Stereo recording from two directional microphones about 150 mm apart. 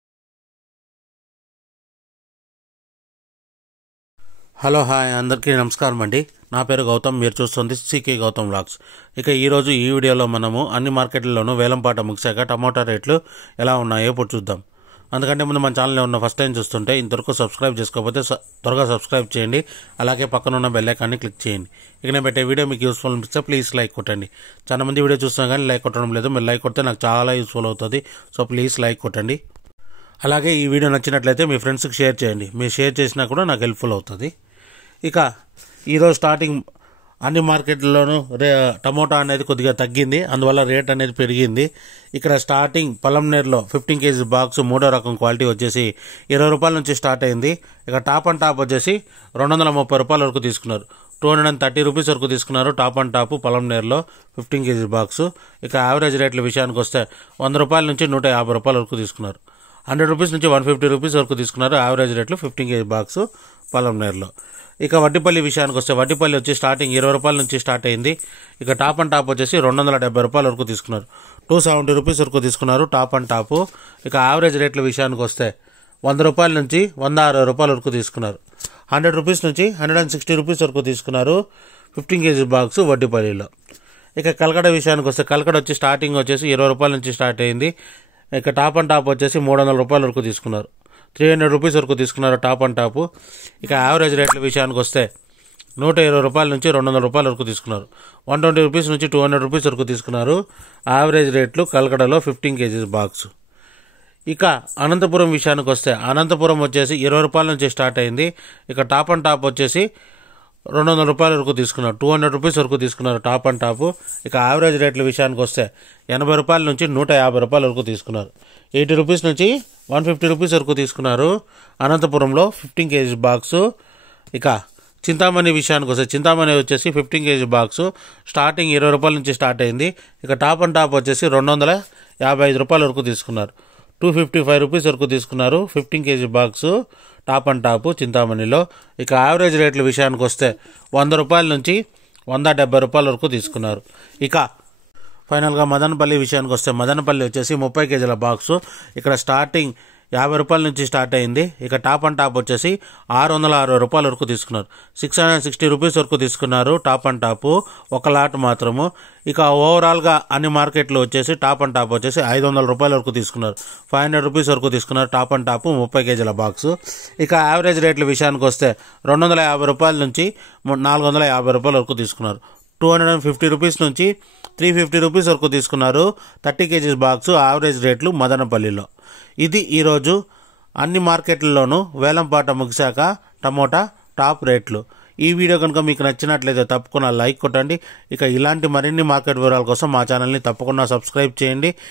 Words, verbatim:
Hello hi అందరికీ నమస్కారం అండి. నా పేరు గౌతమ్, మీరు చూస్తుంది సీకే గౌతమ్ వ్లాగ్స్. ఇక ఈరోజు ఈ వీడియోలో మనము అన్ని మార్కెట్లలోనూ వేలంపాట ముగిశాక టమాటా రేట్లు ఎలా ఉన్నాయో ఇప్పుడు చూద్దాం. అందుకంటే ముందు మన ఛానల్లో ఉన్న ఫస్ట్ టైం చూస్తుంటే ఇంతవరకు సబ్స్క్రైబ్ చేసుకోకపోతే త్వరగా సబ్స్క్రైబ్ చేయండి. అలాగే పక్కన ఉన్న బెల్ ఐకాన్ని క్లిక్ చేయండి. ఇక నేను పెట్టే వీడియో మీకు యూస్ఫుల్ అనిపిస్తే ప్లీజ్ లైక్ కొట్టండి. చాలా మంది వీడియో చూస్తున్నా కానీ లైక్ కొట్టడం లేదు. మీరు లైక్ కొడితే నాకు చాలా యూస్ఫుల్ అవుతుంది. సో ప్లీజ్ లైక్ కొట్టండి. అలాగే ఈ వీడియో నచ్చినట్లయితే మీ ఫ్రెండ్స్కి షేర్ చేయండి. మీరు షేర్ చేసినా కూడా నాకు హెల్ప్ఫుల్ అవుతుంది. ఇక ఈరోజు స్టార్టింగ్ అన్ని మార్కెట్లలోనూ రే టమోటా అనేది కొద్దిగా తగ్గింది, అందువల్ల రేట్ అనేది పెరిగింది. ఇక్కడ స్టార్టింగ్ పలంనేరులో ఫిఫ్టీన్ కేజీ బాక్స్ మూడో రకం క్వాలిటీ వచ్చేసి ఇరవై రూపాయల నుంచి స్టార్ట్ అయింది. ఇక టాప్ అండ్ టాప్ వచ్చేసి రెండు వందల ముప్పై రూపాయల వరకు తీసుకున్నారు. Two hundred and thirty rupees వరకు తీసుకున్నారు top and top పలంనేరులో fifteen KG box. ఇక యావరేజ్ రేట్ల విషయానికి వస్తే వంద రూపాయల నుంచి నూట యాభై రూపాయల వరకు తీసుకున్నారు. హండ్రెడ్ రూపీస్ నుంచి వన్ ఫిఫ్టీ రూపీస్ వరకు తీసుకున్నారు యావరేజ్ రేట్లు ఫిఫ్టీన్ కేజీ బాక్స్ పలంనేరులో. ఇక వడ్డిపల్లి విషయానికి వస్తే వడ్డిపల్లి వచ్చి స్టార్టింగ్ ఇరవై రూపాయల నుంచి స్టార్ట్ అయింది. ఇక టాప్ అండ్ టాప్ వచ్చేసి రెండు వందల డెబ్బై రూపాయల వరకు తీసుకున్నారు. టూ సెవెంటీ రూపీస్ వరకు తీసుకున్నారు టాప్ అండ్ టాప్. ఇక యావరేజ్ రేట్ల విషయానికి వస్తే వంద రూపాయల నుంచి వంద అరవై రూపాయల వరకు తీసుకున్నారు. హండ్రెడ్ రూపీస్ నుంచి హండ్రెడ్ అండ్ సిక్స్టీ రూపీస్ వరకు తీసుకున్నారు ఫిఫ్టీన్ కేజీ బాక్స్ వడ్డిపల్లిలో. ఇక కల్కడ విషయానికి వస్తే కల్కడ వచ్చి స్టార్టింగ్ వచ్చేసి ఇరవై రూపాయల నుంచి స్టార్ట్ అయింది. ఇక టాప్ అండ్ టాప్ వచ్చేసి మూడు వందల రూపాయల వరకు తీసుకున్నారు. త్రీ హండ్రెడ్ రూపీస్ వరకు తీసుకున్నారు టాప్ అండ్ టాప్. ఇక యావరేజ్ రేట్ల విషయానికి వస్తే నూట ఇరవై రూపాయల నుంచి రెండు వందల రూపాయల వరకు తీసుకున్నారు. వన్ ట్వంటీ రూపీస్ నుంచి టూ హండ్రెడ్ రూపీస్ వరకు తీసుకున్నారు యావరేజ్ రేట్లు కల్కడలో ఫిఫ్టీన్ కేజీస్ బాక్స్. ఇక అనంతపురం విషయానికి వస్తే అనంతపురం వచ్చేసి ఇరవై రూపాయల నుంచి స్టార్ట్ అయింది. ఇక టాప్ అండ్ టాప్ వచ్చేసి రెండు వందల రూపాయల వరకు తీసుకున్నారు. టూ హండ్రెడ్ రూపీస్ వరకు తీసుకున్నారు టాప్ అండ్ టాప్. ఇక యావరేజ్ రేట్ల విషయానికి వస్తే ఎనభై రూపాయల నుంచి నూట యాభై రూపాయల వరకు తీసుకున్నారు. ఎయిటీ రూపీస్ నుంచి వన్ ఫిఫ్టీ రూపీస్ వరకు తీసుకున్నారు అనంతపురంలో ఫిఫ్టీన్ కేజీ బాక్స్. ఇక చింతామణి విషయానికి వస్తే చింతామణి వచ్చేసి ఫిఫ్టీన్ కేజీ బాక్స్ స్టార్టింగ్ ఇరవై రూపాయల నుంచి స్టార్ట్ అయింది. ఇక టాప్ అండ్ టాప్ వచ్చేసి రెండు వందల యాభై ఐదు రూపాయల వరకు తీసుకున్నారు. టూ ఫిఫ్టీ ఫైవ్ రూపీస్ వరకు తీసుకున్నారు fifteen KG box top and top చింతామణిలో. ఇక యావరేజ్ రేట్ల విషయానికి వస్తే వంద రూపాయల నుంచి వంద డెబ్బై రూపాయల వరకు తీసుకున్నారు. ఇక ఫైనల్గా మదనపల్లి విషయానికి వస్తే మదనపల్లి వచ్చేసి ముప్పై కేజీల బాక్స్ ఇక్కడ స్టార్టింగ్ యాభై రూపాయల నుంచి స్టార్ట్ అయింది. ఇక టాప్ అండ్ టాప్ వచ్చేసి ఆరు వందల అరవై రూపాయల వరకు తీసుకున్నారు. సిక్స్ హండ్రెడ్ సిక్స్టీ రూపీస్ వరకు తీసుకున్నారు టాప్ అండ్ టాప్ ఒక లాట్ మాత్రము. ఇక ఓవరాల్గా అన్ని మార్కెట్లు వచ్చేసి టాప్ అండ్ టాప్ వచ్చేసి ఐదు వందల రూపాయల వరకు తీసుకున్నారు. ఫైవ్ హండ్రెడ్ రూపీస్ వరకు తీసుకున్నారు టాప్ అండ్ టాప్ ముప్పై కేజీల బాక్స్. ఇక యావరేజ్ రేట్ల విషయానికి వస్తే రెండు వందల యాభై రూపాయల నుంచి నాలుగు వందల యాభై రూపాయల వరకు తీసుకున్నారు. Two hundred and fifty rupees నుంచి త్రీ ఫిఫ్టీ రూపీస్ వరకు తీసుకున్నారు థర్టీ కేజీస్ బాక్స్ యావరేజ్ రేట్లు మదనపల్లిలో. ఇది ఈరోజు అన్ని మార్కెట్లలోనూ వేలంపాట ముగిశాక టమోటా టాప్ రేట్లు. ఈ వీడియో కనుక మీకు నచ్చినట్లయితే తప్పకుండా లైక్ కొట్టండి. ఇక ఇలాంటి మరిన్ని మార్కెట్ వివరాల కోసం మా ఛానల్ని తప్పకుండా సబ్స్క్రైబ్ చేయండి.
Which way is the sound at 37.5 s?
65° right (ahead or behind).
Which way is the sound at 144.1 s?
5° right (ahead or behind).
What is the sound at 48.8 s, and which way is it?
Speech, 5° right (ahead or behind).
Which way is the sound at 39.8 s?
45° right (ahead or behind).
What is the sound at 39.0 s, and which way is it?
A man's voice, 20° right (ahead or behind).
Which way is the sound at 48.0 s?
25° right (ahead or behind).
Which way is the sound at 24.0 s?
25° right (ahead or behind).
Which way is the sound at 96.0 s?
10° right (ahead or behind).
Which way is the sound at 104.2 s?
10° right (ahead or behind).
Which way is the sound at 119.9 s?
5° right (ahead or behind).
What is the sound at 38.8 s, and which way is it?
A man's voice, 40° right (ahead or behind).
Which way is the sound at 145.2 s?
25° right (ahead or behind).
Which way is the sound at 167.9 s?
15° right (ahead or behind).